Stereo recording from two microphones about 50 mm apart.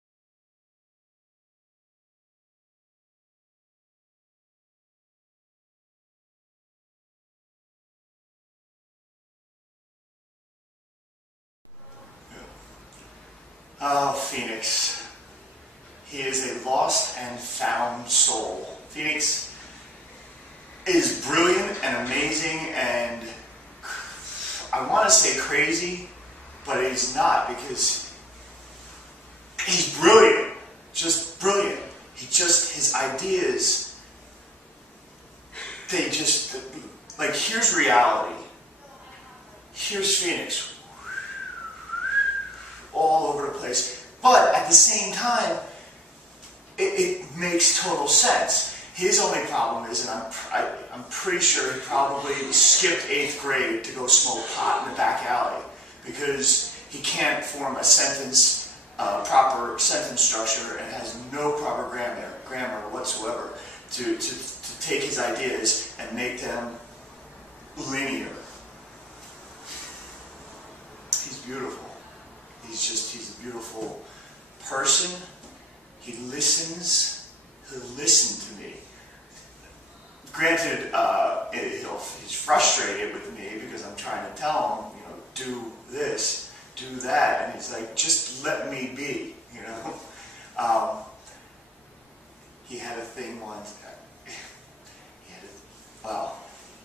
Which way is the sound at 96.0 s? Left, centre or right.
Centre.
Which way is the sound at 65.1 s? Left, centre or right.
Centre.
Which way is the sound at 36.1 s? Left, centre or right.
Centre.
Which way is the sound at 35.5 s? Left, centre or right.
Left.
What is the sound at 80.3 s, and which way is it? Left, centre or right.
A man's voice, centre.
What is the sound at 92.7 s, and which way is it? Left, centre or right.
A man's voice, centre.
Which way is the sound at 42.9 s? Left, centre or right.
Centre.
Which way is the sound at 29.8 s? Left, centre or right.
Centre.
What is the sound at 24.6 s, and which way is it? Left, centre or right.
A man's voice, centre.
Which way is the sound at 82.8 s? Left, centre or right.
Centre.